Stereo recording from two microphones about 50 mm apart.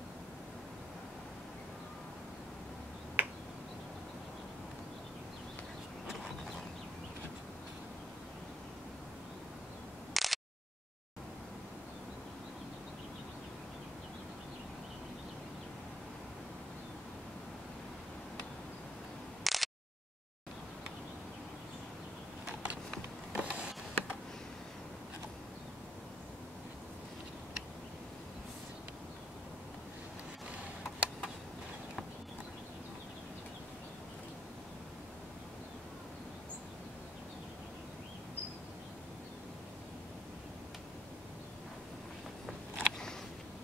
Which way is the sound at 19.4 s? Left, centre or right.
Centre.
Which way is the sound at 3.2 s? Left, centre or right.
Right.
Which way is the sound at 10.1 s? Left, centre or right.
Centre.